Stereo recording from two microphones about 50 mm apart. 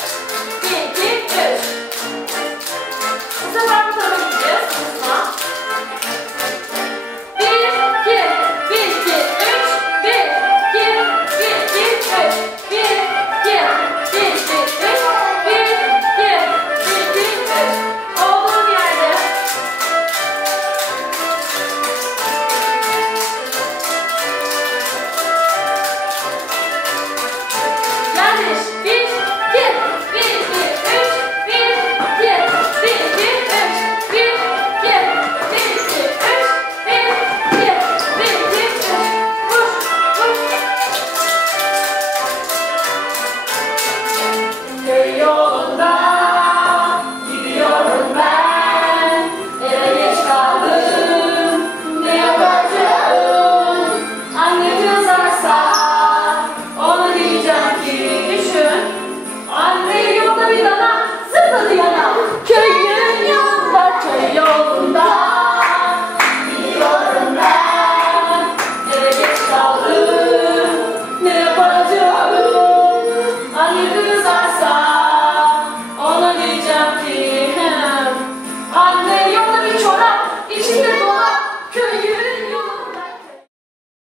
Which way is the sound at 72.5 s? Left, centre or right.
Centre.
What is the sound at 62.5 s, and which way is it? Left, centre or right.
Singing, centre.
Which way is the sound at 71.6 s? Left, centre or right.
Centre.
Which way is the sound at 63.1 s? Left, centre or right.
Centre.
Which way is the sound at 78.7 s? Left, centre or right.
Centre.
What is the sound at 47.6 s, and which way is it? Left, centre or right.
Music, centre.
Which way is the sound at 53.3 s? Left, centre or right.
Left.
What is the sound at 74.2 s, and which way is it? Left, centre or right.
Music, centre.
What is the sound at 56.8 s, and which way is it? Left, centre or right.
Music, right.